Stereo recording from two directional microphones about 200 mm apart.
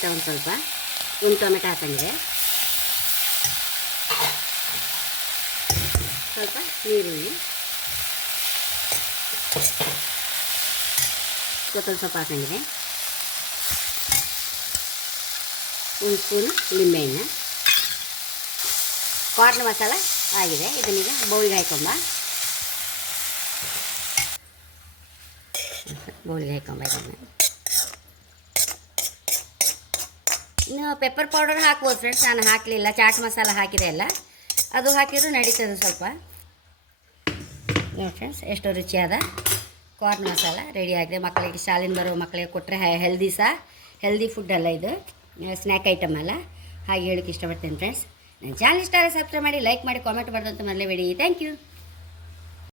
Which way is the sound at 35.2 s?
50° right (ahead or behind).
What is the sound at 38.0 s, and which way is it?
A woman's voice, 45° right (ahead or behind).